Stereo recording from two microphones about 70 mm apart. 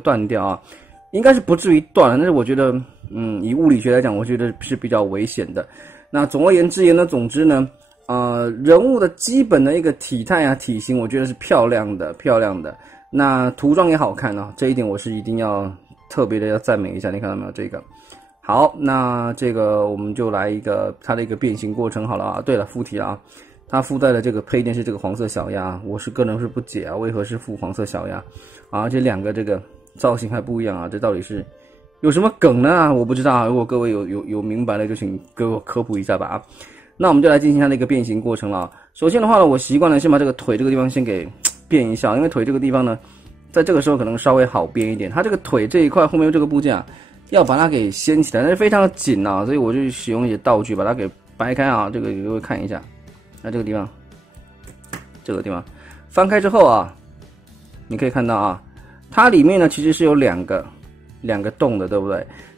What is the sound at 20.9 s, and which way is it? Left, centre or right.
Speech, right.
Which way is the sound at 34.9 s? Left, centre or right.
Right.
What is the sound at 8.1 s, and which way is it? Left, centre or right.
Speech, right.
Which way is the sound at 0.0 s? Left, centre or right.
Right.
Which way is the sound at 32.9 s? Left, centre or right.
Centre.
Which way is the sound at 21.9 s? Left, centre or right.
Right.